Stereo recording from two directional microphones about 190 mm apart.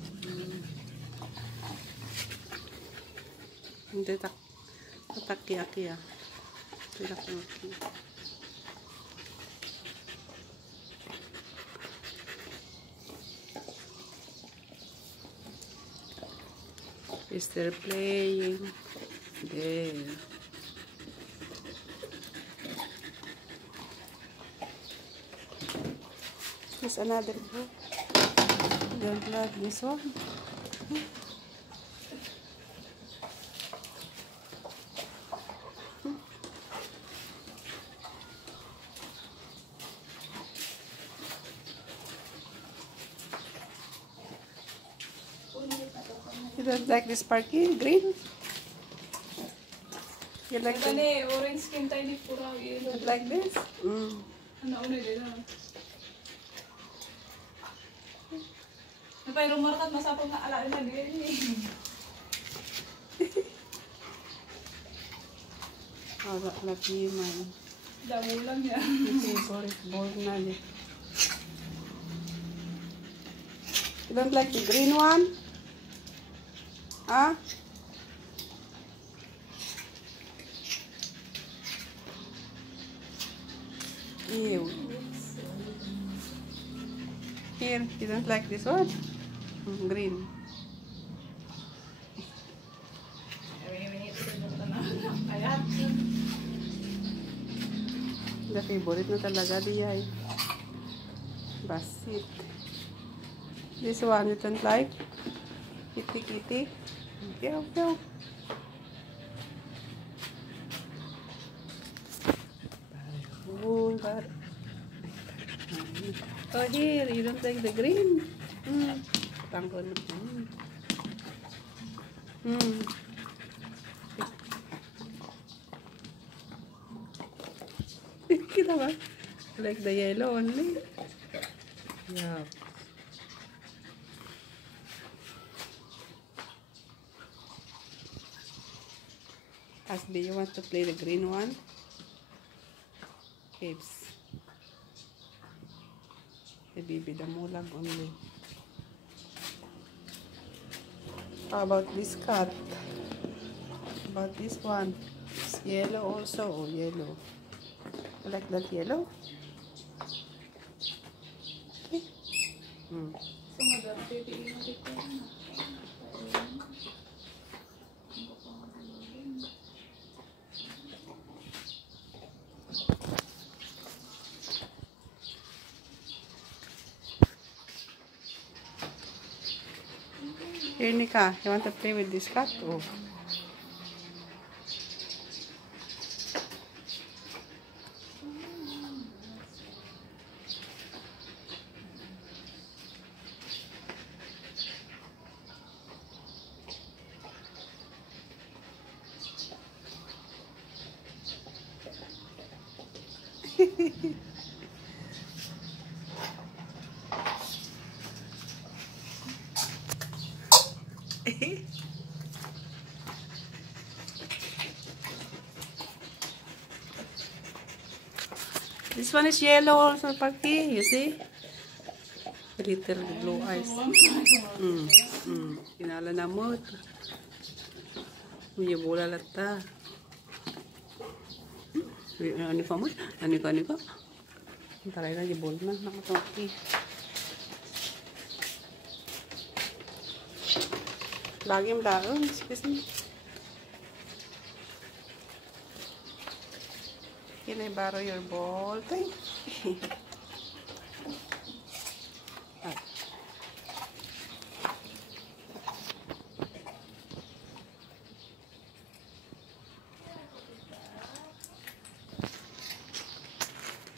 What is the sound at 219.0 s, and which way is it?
Speech, 5° left (ahead or behind).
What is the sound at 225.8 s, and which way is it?
Speech, 5° left (ahead or behind).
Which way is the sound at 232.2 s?
5° left (ahead or behind).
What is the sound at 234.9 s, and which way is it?
Speech, 15° left (ahead or behind).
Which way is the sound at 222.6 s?
Centre (ahead or behind).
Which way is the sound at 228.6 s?
Centre (ahead or behind).